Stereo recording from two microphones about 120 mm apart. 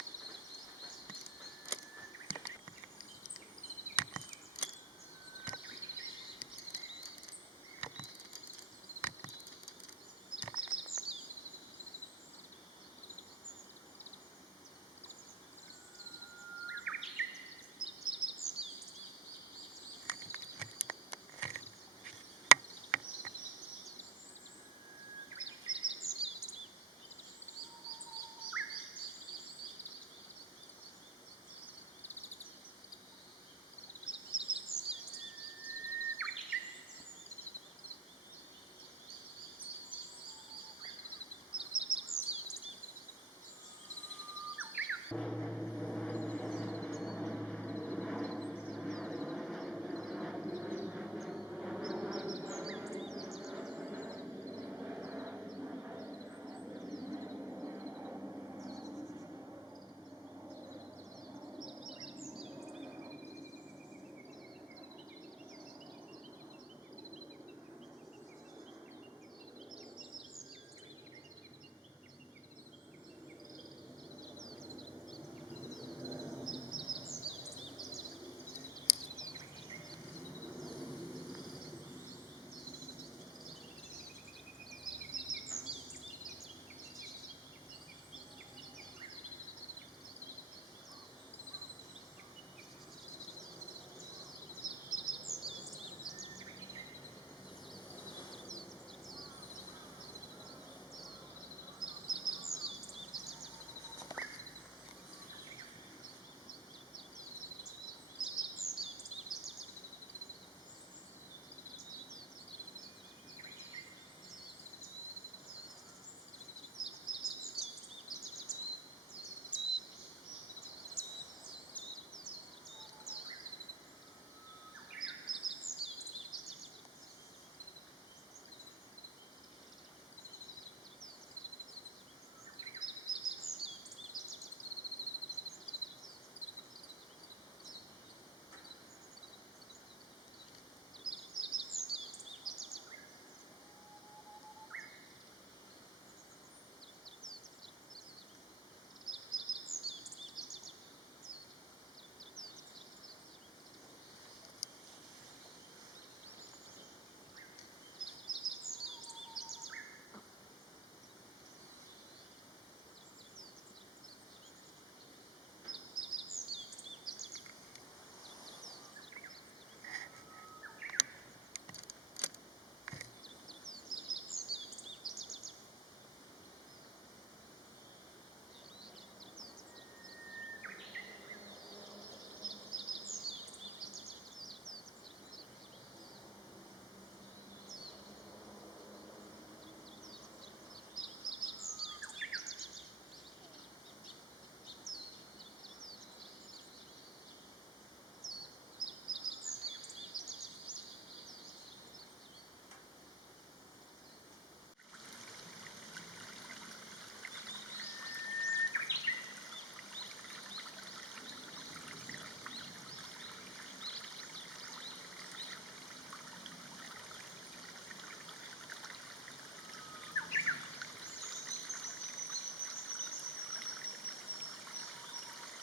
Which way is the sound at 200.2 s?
10° right (ahead or behind).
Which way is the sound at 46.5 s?
15° left (ahead or behind).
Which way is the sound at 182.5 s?
5° right (ahead or behind).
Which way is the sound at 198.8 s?
30° left (ahead or behind).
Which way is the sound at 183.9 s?
Centre (ahead or behind).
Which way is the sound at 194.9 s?
30° left (ahead or behind).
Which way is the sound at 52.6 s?
5° right (ahead or behind).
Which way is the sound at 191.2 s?
5° right (ahead or behind).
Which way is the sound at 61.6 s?
5° right (ahead or behind).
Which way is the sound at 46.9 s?
Centre (ahead or behind).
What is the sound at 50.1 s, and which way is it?
Vehicle, 5° right (ahead or behind).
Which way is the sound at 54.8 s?
15° right (ahead or behind).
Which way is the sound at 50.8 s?
10° right (ahead or behind).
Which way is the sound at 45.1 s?
5° left (ahead or behind).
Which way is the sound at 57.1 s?
25° right (ahead or behind).